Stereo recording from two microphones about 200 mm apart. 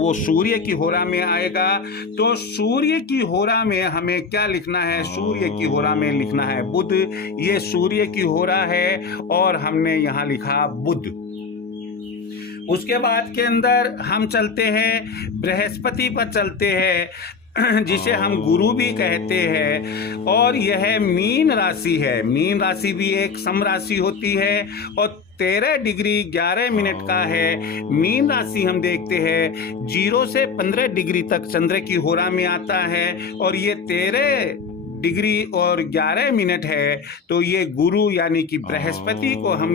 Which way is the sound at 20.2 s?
55° left (ahead or behind).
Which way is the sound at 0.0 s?
40° left (ahead or behind).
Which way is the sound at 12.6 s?
50° left (ahead or behind).